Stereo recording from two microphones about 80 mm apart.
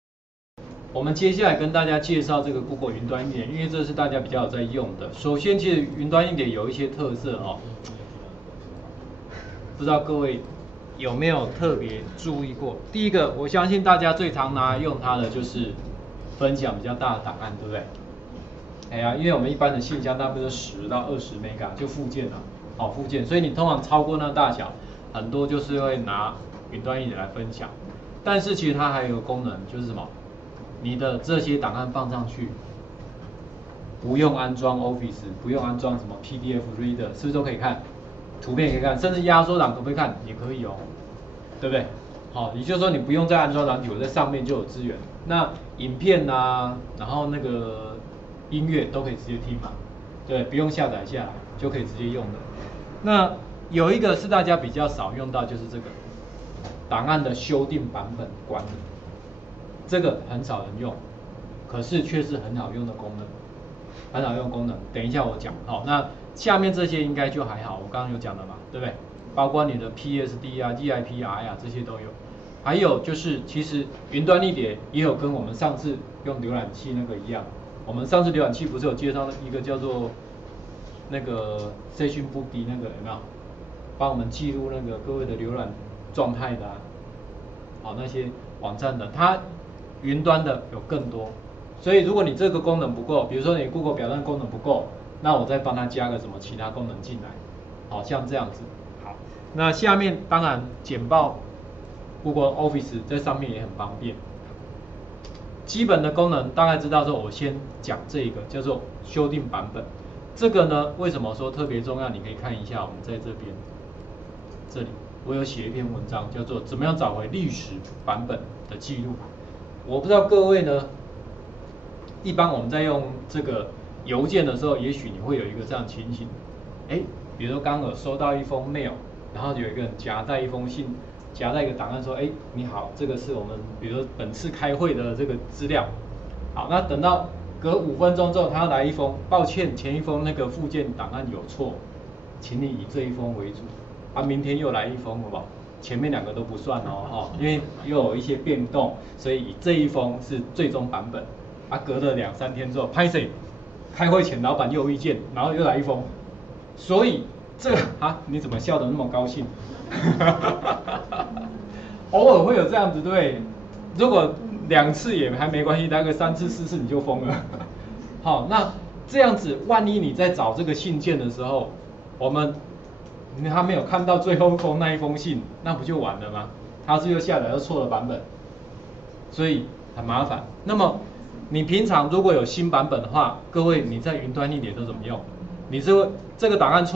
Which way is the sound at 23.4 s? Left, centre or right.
Centre.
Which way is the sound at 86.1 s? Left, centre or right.
Centre.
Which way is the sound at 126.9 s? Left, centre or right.
Centre.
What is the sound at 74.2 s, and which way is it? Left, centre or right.
A man's voice, centre.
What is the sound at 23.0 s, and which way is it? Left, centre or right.
Speech, centre.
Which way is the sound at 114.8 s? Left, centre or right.
Centre.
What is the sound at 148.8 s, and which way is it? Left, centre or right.
A man's voice, centre.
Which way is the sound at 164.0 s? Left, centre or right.
Centre.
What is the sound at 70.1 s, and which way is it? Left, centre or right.
A man's voice, centre.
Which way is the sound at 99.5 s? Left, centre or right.
Centre.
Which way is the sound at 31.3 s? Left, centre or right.
Centre.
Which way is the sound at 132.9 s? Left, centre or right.
Centre.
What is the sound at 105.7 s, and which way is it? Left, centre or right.
A man's voice, centre.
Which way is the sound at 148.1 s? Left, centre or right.
Left.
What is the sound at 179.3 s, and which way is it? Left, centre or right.
A man's voice, centre.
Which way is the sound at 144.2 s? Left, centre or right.
Centre.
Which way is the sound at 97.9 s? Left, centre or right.
Centre.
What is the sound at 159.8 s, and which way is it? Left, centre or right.
A man's voice, centre.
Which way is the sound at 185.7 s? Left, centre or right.
Centre.